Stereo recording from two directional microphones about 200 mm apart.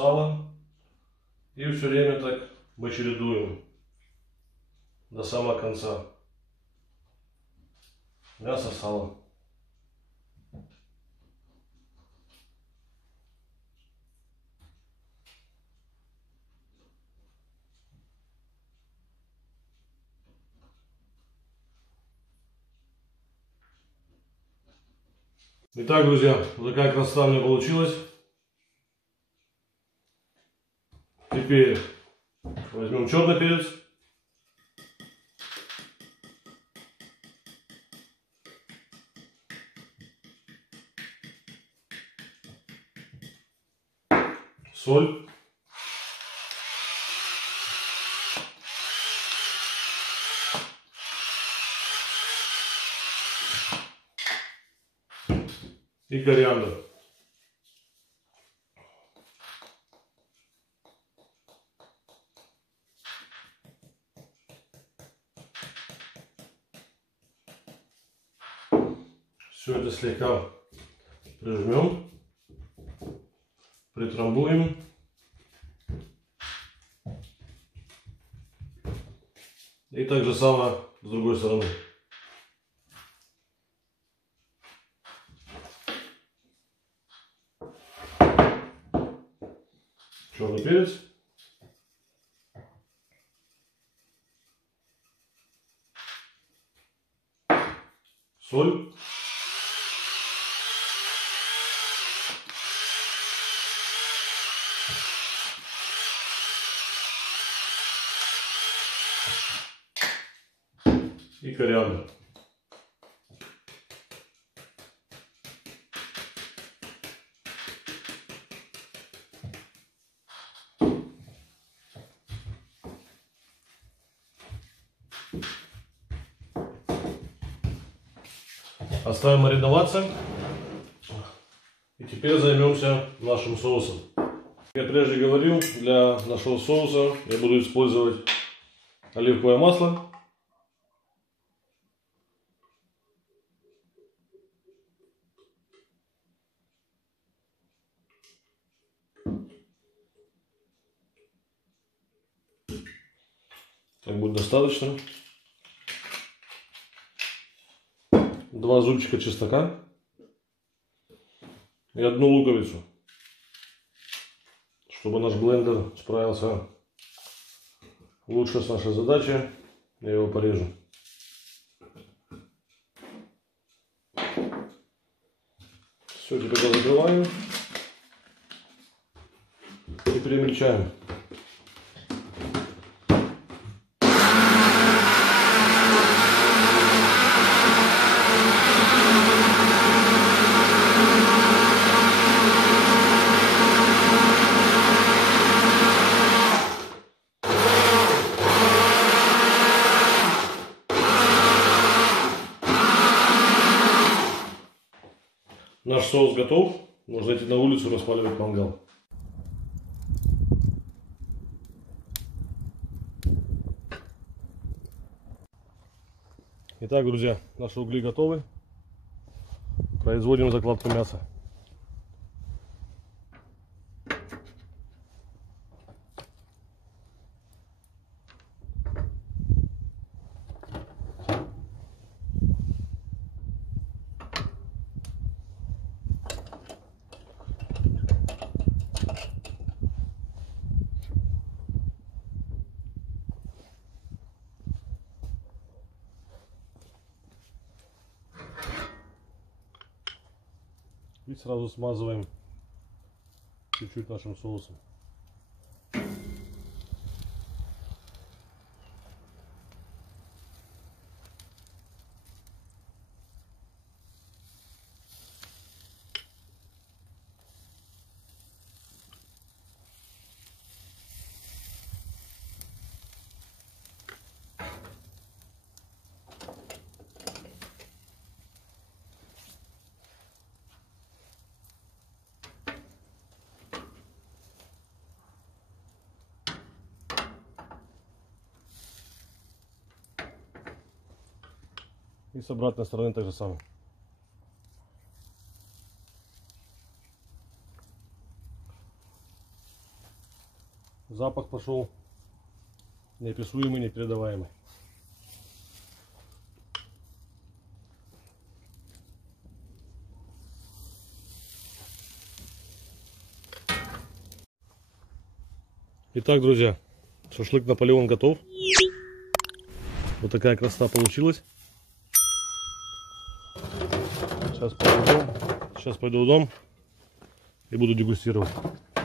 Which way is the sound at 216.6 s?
45° right (ahead or behind).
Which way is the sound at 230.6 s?
25° left (ahead or behind).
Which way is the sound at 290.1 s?
Centre (ahead or behind).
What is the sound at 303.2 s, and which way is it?
Speech, 25° right (ahead or behind).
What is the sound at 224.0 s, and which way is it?
Rub, 5° right (ahead or behind).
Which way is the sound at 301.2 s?
20° right (ahead or behind).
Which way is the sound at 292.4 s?
30° right (ahead or behind).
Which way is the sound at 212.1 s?
Centre (ahead or behind).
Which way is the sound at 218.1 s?
15° right (ahead or behind).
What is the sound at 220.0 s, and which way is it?
Speech, 15° right (ahead or behind).